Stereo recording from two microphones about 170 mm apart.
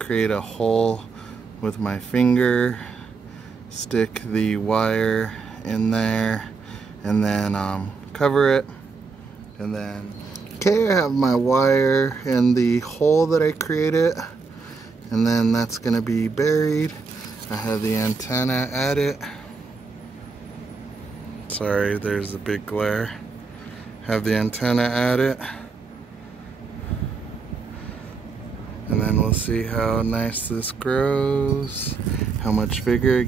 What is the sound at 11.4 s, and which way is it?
Speech, 15° left (ahead or behind).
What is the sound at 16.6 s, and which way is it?
Speech, 15° left (ahead or behind).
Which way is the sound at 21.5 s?
5° left (ahead or behind).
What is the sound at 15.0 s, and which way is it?
Speech, centre (ahead or behind).